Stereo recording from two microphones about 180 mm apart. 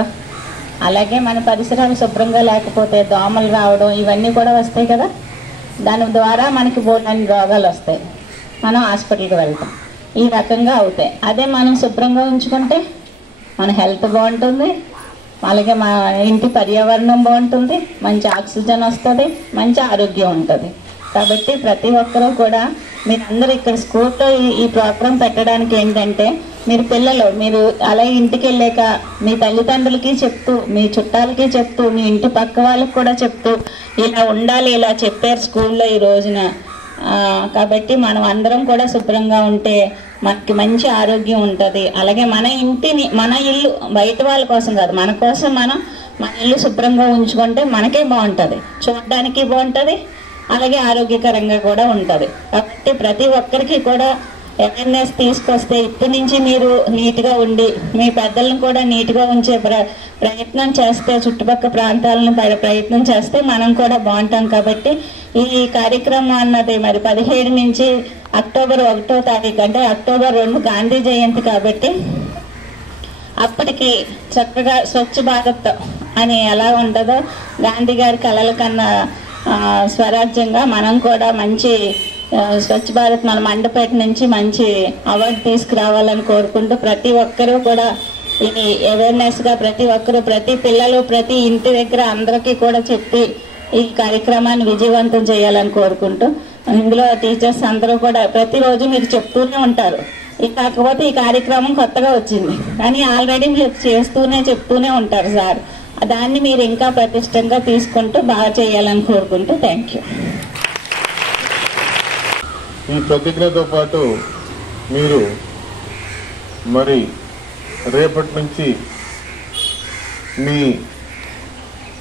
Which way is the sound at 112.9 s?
20° right (ahead or behind).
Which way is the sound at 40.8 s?
35° right (ahead or behind).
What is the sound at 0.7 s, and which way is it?
A woman's voice, 25° right (ahead or behind).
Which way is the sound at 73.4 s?
30° right (ahead or behind).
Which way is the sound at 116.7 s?
15° right (ahead or behind).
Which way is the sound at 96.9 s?
30° right (ahead or behind).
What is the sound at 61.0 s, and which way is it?
Speech, 35° right (ahead or behind).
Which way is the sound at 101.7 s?
30° right (ahead or behind).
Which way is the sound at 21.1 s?
25° right (ahead or behind).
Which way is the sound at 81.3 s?
30° right (ahead or behind).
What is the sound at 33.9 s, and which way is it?
Speech, 30° right (ahead or behind).